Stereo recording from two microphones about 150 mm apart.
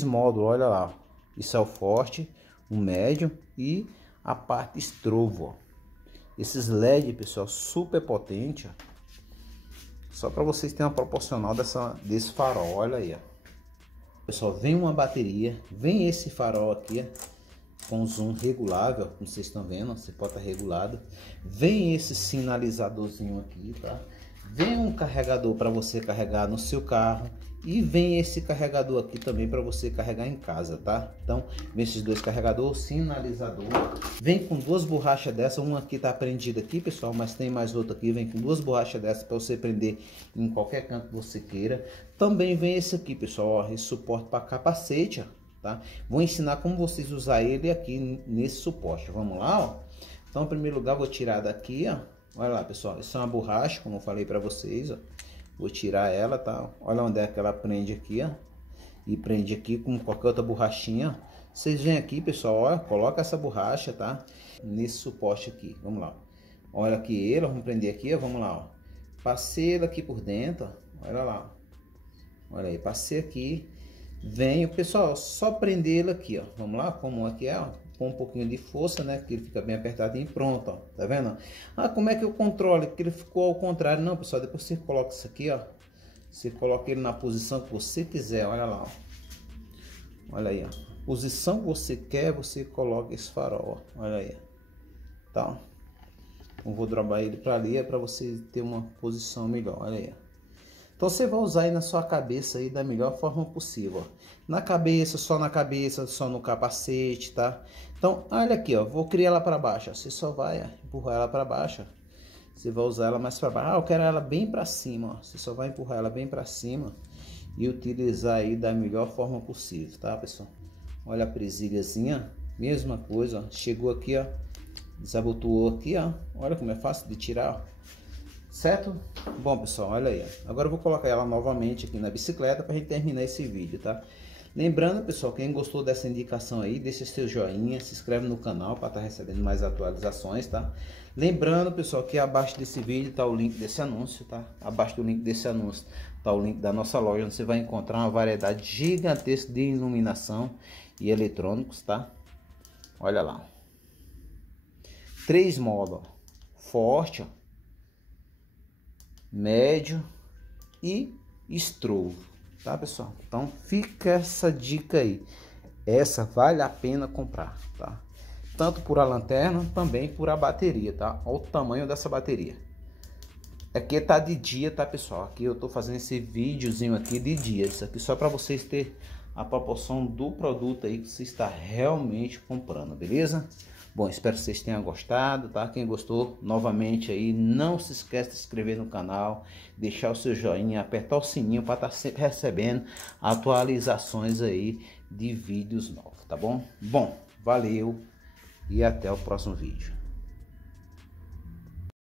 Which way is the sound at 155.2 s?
15° right (ahead or behind).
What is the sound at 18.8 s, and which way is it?
Speech, 45° right (ahead or behind).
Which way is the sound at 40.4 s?
65° right (ahead or behind).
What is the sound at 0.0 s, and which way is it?
Speech, 20° right (ahead or behind).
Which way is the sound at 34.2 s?
55° right (ahead or behind).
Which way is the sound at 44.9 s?
55° right (ahead or behind).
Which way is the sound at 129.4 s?
50° right (ahead or behind).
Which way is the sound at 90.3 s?
45° right (ahead or behind).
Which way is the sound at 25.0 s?
55° right (ahead or behind).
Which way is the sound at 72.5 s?
60° right (ahead or behind).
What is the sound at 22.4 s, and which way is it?
Speech, 45° right (ahead or behind).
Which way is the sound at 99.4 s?
35° right (ahead or behind).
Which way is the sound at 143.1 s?
5° right (ahead or behind).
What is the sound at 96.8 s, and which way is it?
Speech, 50° right (ahead or behind).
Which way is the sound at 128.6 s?
65° right (ahead or behind).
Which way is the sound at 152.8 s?
10° right (ahead or behind).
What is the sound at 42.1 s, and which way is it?
Speech, 50° right (ahead or behind).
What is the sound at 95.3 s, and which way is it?
Speech, 50° right (ahead or behind).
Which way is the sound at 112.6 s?
40° right (ahead or behind).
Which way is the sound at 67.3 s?
60° right (ahead or behind).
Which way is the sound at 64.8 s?
60° right (ahead or behind).